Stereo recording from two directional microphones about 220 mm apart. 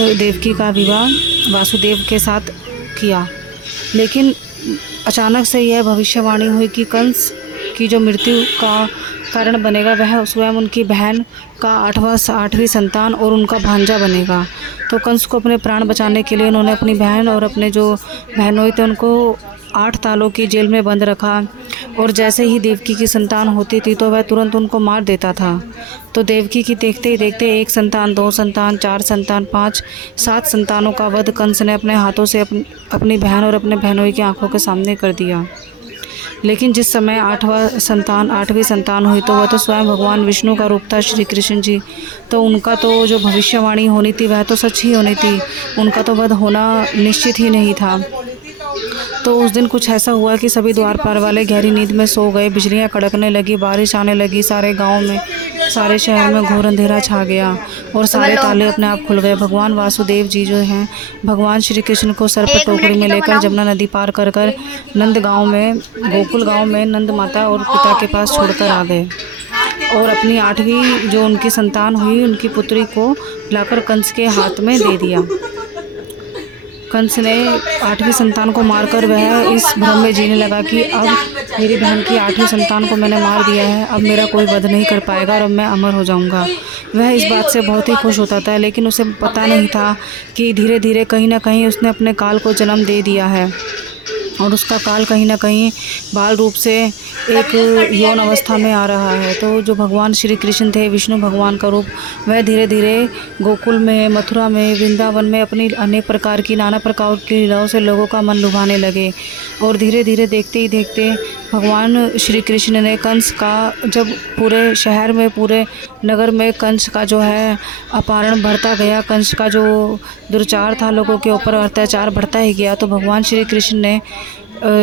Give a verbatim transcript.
देवकी का विवाह वासुदेव के साथ किया, लेकिन अचानक से यह भविष्यवाणी हुई कि कंस की जो मृत्यु का कारण बनेगा वह स्वयं उनकी बहन का आठवां आठवीं संतान और उनका भांजा बनेगा। तो कंस को अपने प्राण बचाने के लिए उन्होंने अपनी बहन और अपने जो बहनोई थे उनको आठ तालों की जेल में बंद रखा, और जैसे ही देवकी की संतान होती थी तो वह तुरंत उनको मार देता था। तो देवकी की देखते ही देखते एक संतान, दो संतान, चार संतान, पाँच, सात संतानों का वध कंस ने अपने हाथों से अपनी अपनी बहन और अपने बहनोई की आंखों के सामने कर दिया। लेकिन जिस समय आठवां संतान आठवीं संतान हुई तो वह तो स्वयं भगवान विष्णु का रूप था, श्री कृष्ण जी। तो उनका तो जो भविष्यवाणी होनी थी वह तो सच ही होनी थी, उनका तो वध होना निश्चित ही नहीं था। तो उस दिन कुछ ऐसा हुआ कि सभी द्वारपाल वाले गहरी नींद में सो गए। बिजलियां कड़कने लगी, बारिश आने लगी, सारे गांव में, सारे शहर में घोर अंधेरा छा गया और सारे ताले अपने आप खुल गए। भगवान वासुदेव जी जो हैं भगवान श्री कृष्ण को सर पर टोकरी में लेकर जमुना नदी पार कर कर नंद गांव में, गोकुल गांव में नंद माता और पिता के पास छोड़कर आ गए, और अपनी आठवीं जो उनकी संतान हुई उनकी पुत्री को लाकर कंस के हाथ में दे दिया। कंस ने आठवीं संतान को मारकर वह इस भ्रम में जीने लगा कि अब मेरी बहन की आठवीं संतान को मैंने मार दिया है, अब मेरा कोई वध नहीं कर पाएगा और अब मैं अमर हो जाऊंगा। वह इस बात से बहुत ही खुश होता था, लेकिन उसे पता नहीं था कि धीरे धीरे कहीं ना कहीं उसने अपने काल को जन्म दे दिया है, और उसका काल कहीं ना कहीं बाल रूप से एक यौन अवस्था में आ रहा है। तो जो भगवान श्री कृष्ण थे, विष्णु भगवान का रूप, वह धीरे धीरे गोकुल में, मथुरा में, वृंदावन में अपनी अनेक प्रकार की नाना प्रकार की लीलाओं से लोगों का मन लुभाने लगे। और धीरे धीरे देखते ही देखते भगवान श्री कृष्ण ने कंस का, जब पूरे शहर में, पूरे नगर में कंस का जो है अपहरण बढ़ता गया, कंस का जो दुर्चार था, लोगों के ऊपर अत्याचार बढ़ता ही गया, तो भगवान श्री कृष्ण ने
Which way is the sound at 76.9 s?
45° right (ahead or behind).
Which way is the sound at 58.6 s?
45° right (ahead or behind).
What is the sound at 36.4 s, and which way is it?
Speech, 45° right (ahead or behind).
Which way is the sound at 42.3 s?
40° right (ahead or behind).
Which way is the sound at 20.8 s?
45° right (ahead or behind).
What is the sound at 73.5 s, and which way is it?
Speech, 45° right (ahead or behind).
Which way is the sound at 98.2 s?
40° right (ahead or behind).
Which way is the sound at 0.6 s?
35° right (ahead or behind).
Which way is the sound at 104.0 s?
45° right (ahead or behind).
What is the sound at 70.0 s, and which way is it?
Speech, 45° right (ahead or behind).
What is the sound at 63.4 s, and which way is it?
Speech, 40° right (ahead or behind).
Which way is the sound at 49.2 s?
40° right (ahead or behind).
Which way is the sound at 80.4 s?
40° right (ahead or behind).